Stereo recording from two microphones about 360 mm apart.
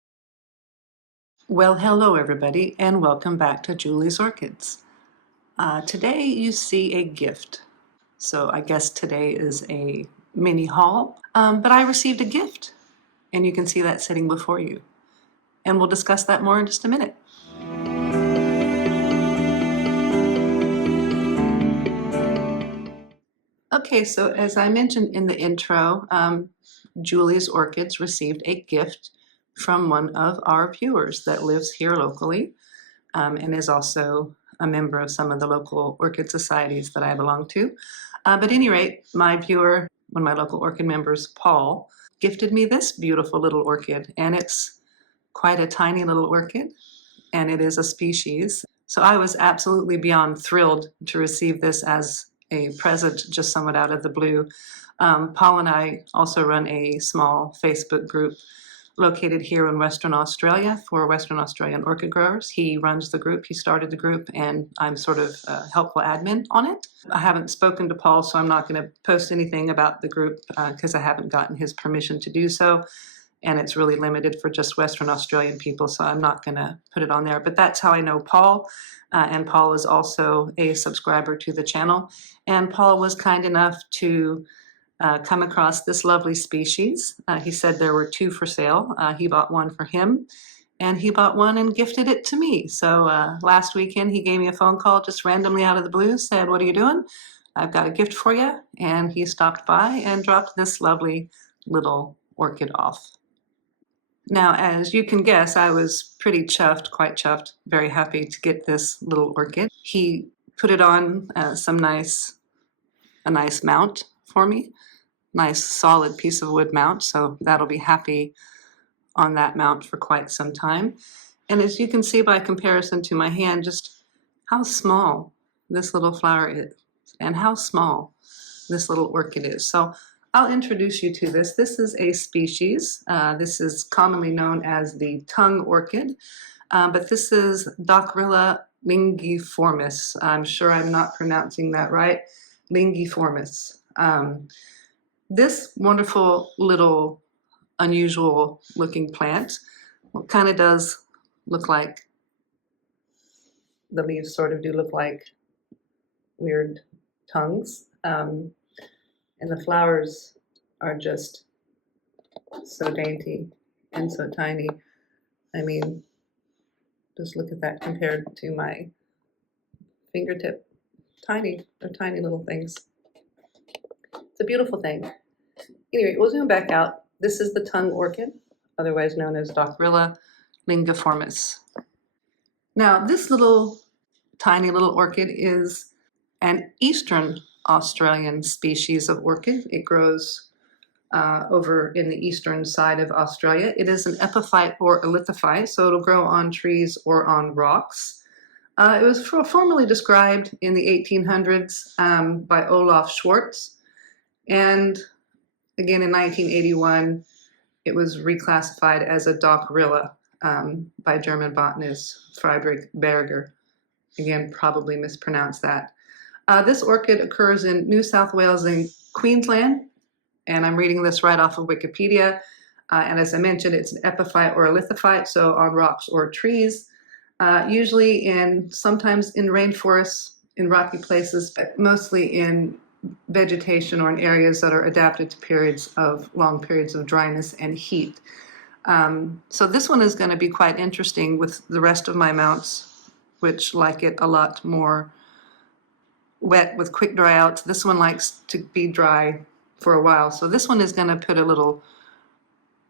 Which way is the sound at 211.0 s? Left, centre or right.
Right.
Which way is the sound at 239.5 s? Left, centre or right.
Right.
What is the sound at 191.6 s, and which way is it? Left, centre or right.
A woman's voice, right.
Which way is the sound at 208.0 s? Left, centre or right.
Right.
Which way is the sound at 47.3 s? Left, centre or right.
Centre.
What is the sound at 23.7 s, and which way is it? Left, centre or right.
Speech, centre.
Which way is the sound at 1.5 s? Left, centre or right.
Centre.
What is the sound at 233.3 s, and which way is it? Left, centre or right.
Speech, right.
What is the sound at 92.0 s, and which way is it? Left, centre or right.
Speech, centre.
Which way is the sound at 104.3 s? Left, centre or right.
Centre.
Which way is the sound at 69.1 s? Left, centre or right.
Centre.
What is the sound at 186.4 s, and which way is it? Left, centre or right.
Speech, centre.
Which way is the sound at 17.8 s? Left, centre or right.
Centre.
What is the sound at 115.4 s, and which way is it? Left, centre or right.
Speech, centre.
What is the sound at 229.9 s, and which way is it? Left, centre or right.
Speech, right.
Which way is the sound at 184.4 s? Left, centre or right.
Centre.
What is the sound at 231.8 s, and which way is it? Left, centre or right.
Speech, right.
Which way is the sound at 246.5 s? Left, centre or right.
Centre.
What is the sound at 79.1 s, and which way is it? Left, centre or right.
Speech, centre.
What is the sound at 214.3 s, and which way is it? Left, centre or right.
Speech, right.